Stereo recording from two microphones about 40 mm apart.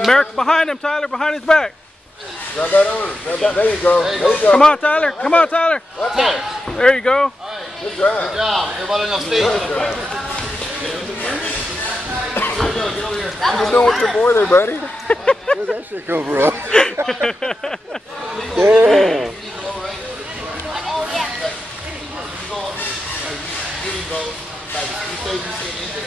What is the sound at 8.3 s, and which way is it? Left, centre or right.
A man's voice, centre.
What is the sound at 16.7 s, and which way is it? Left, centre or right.
Speech, centre.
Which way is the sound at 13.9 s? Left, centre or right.
Centre.